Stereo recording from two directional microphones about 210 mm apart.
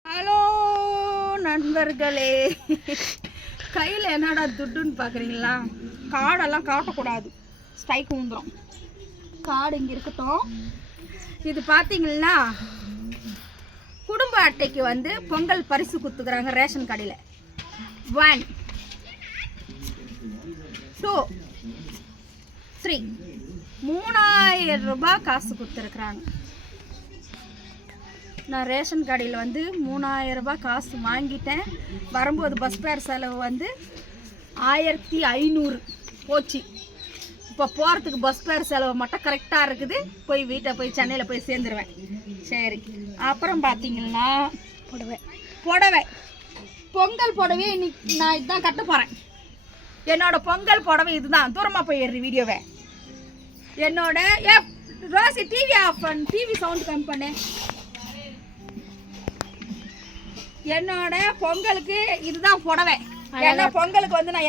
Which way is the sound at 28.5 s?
15° right (ahead or behind).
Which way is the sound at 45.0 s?
5° left (ahead or behind).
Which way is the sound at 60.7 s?
10° right (ahead or behind).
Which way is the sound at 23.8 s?
10° right (ahead or behind).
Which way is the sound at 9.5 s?
20° right (ahead or behind).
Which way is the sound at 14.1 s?
10° right (ahead or behind).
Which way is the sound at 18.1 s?
15° right (ahead or behind).